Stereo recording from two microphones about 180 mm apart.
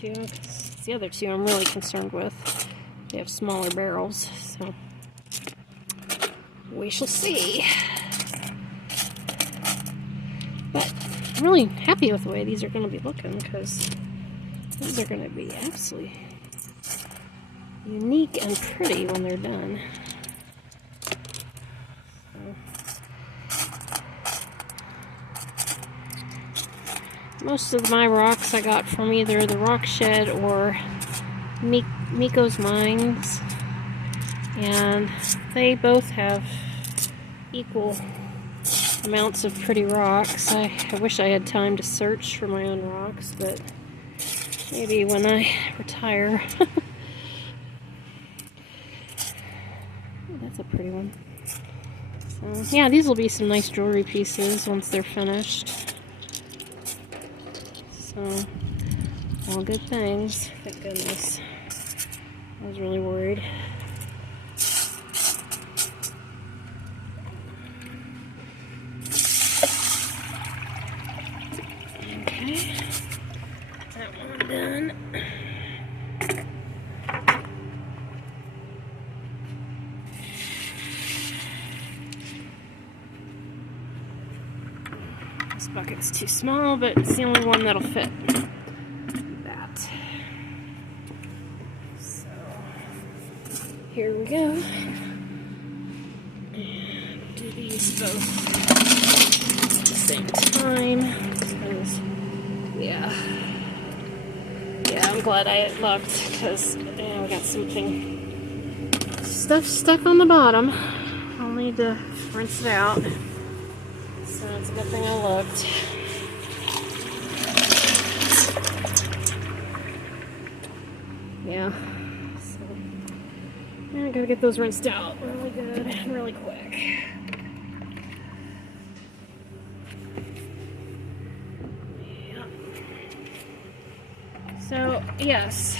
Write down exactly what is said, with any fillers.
It's the other two I'm really concerned with. They have smaller barrels, so we shall see. But I'm really happy with the way these are going to be looking, because these are going to be absolutely unique and pretty when they're done. Most of my rocks I got from either the Rock Shed or Miko's Mines, and they both have equal amounts of pretty rocks. I, I wish I had time to search for my own rocks, but maybe when I retire. That's a pretty one. So, yeah, these will be some nice jewelry pieces once they're finished. So, all good things. Thank goodness. I was really worried. Okay. That one done. This bucket's too small, but it's the only one that'll fit that. So, here we go. And do these both at the same time. Because, yeah. Yeah, I'm glad I looked, because yeah, we got something stuff stuck on the bottom. I'll need to rinse it out. So it's a good thing I looked. Yeah. So I gotta get those rinsed out really good and really quick. Yeah. So yes,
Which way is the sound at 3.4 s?
35° left (ahead or behind).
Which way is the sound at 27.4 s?
35° left (ahead or behind).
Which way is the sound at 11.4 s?
30° left (ahead or behind).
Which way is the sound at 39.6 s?
45° left (ahead or behind).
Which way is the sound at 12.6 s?
40° left (ahead or behind).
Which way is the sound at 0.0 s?
35° left (ahead or behind).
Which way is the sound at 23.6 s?
15° left (ahead or behind).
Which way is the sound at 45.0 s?
45° left (ahead or behind).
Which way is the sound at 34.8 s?
35° left (ahead or behind).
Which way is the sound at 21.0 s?
30° left (ahead or behind).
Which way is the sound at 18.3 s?
30° left (ahead or behind).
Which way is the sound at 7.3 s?
25° left (ahead or behind).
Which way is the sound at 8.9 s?
15° left (ahead or behind).